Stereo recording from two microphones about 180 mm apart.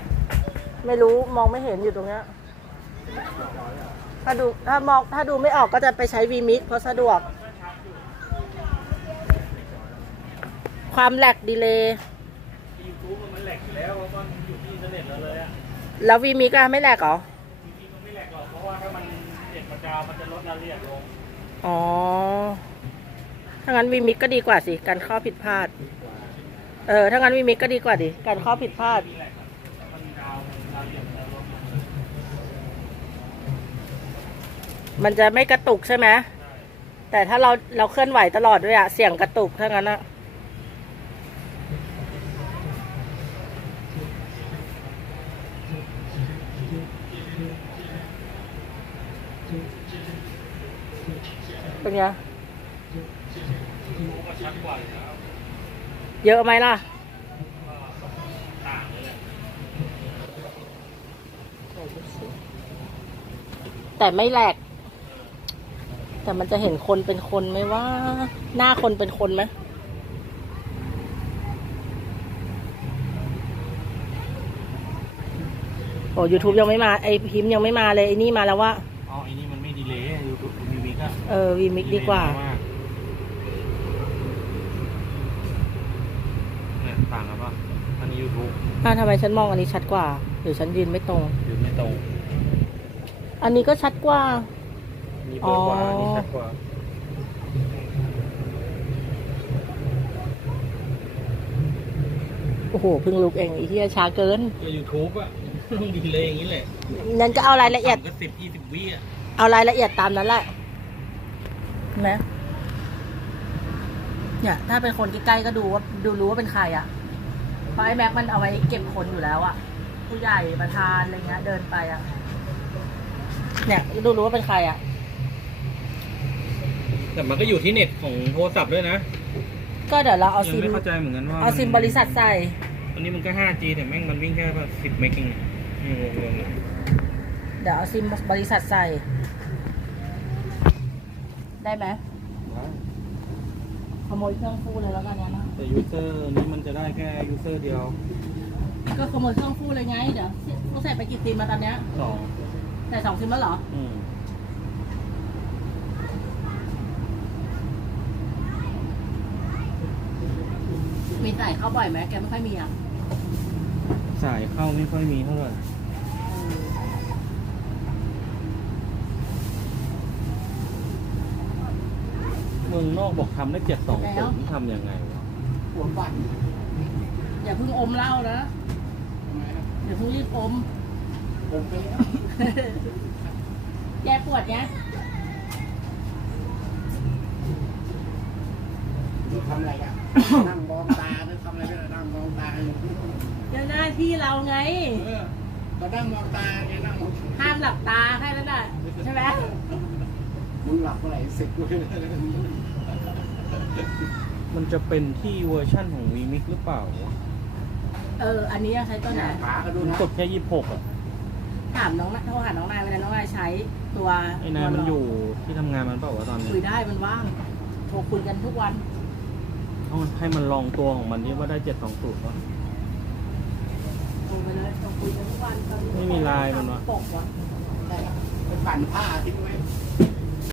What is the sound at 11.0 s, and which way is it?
Speech, 20° right (ahead or behind).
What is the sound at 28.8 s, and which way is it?
Speech, 30° left (ahead or behind).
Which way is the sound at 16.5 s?
15° right (ahead or behind).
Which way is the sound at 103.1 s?
5° left (ahead or behind).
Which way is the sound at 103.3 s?
20° right (ahead or behind).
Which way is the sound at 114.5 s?
90° right.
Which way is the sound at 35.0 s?
10° right (ahead or behind).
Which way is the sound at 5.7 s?
20° right (ahead or behind).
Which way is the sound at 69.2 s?
45° right (ahead or behind).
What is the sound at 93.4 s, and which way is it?
A woman's voice, 25° left (ahead or behind).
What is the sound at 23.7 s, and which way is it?
Speech, 10° right (ahead or behind).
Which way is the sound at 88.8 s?
Centre (ahead or behind).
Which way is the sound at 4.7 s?
10° left (ahead or behind).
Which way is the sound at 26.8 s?
5° right (ahead or behind).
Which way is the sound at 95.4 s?
15° left (ahead or behind).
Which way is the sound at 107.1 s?
20° right (ahead or behind).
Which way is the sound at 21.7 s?
15° right (ahead or behind).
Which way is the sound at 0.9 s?
5° left (ahead or behind).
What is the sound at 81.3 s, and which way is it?
Speech, 5° right (ahead or behind).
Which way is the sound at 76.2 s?
10° right (ahead or behind).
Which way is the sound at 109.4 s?
5° right (ahead or behind).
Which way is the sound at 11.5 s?
15° right (ahead or behind).